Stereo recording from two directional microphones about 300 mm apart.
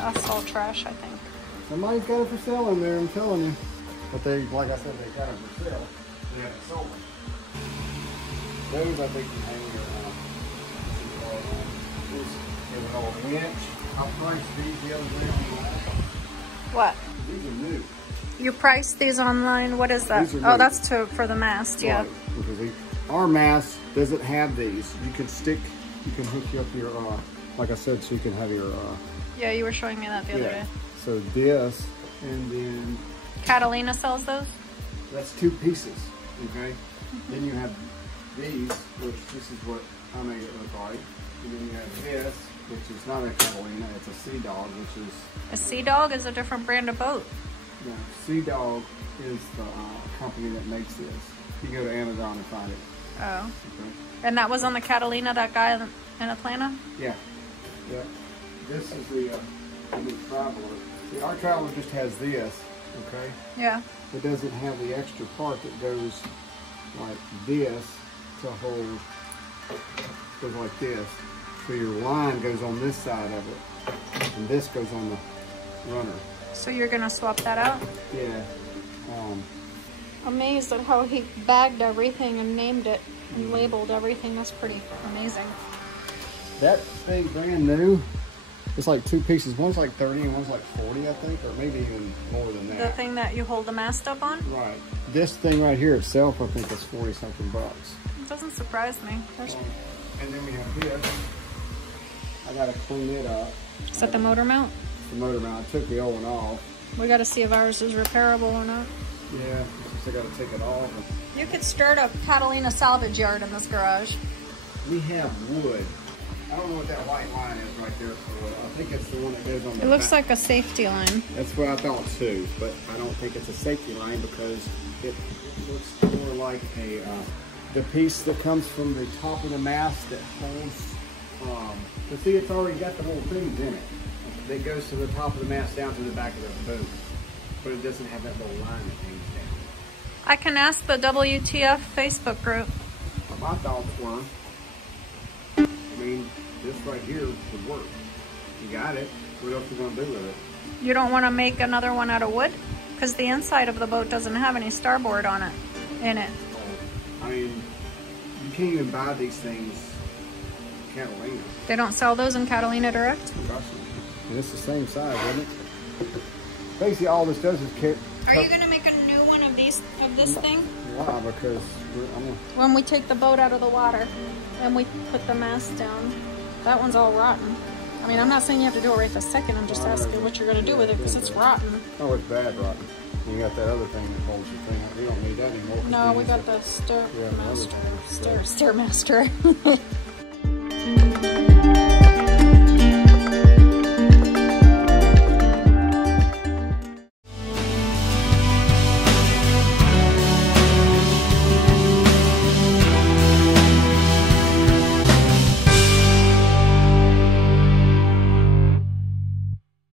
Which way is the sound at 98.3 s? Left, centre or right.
Centre.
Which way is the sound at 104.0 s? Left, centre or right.
Right.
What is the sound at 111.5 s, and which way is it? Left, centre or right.
A woman's voice, right.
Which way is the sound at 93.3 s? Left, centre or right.
Centre.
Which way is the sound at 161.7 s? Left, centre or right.
Centre.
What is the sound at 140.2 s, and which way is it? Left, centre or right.
A woman's voice, centre.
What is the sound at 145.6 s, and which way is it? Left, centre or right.
Music, centre.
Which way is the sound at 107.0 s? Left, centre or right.
Centre.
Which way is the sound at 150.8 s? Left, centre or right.
Centre.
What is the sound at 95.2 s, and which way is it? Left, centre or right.
Speech, right.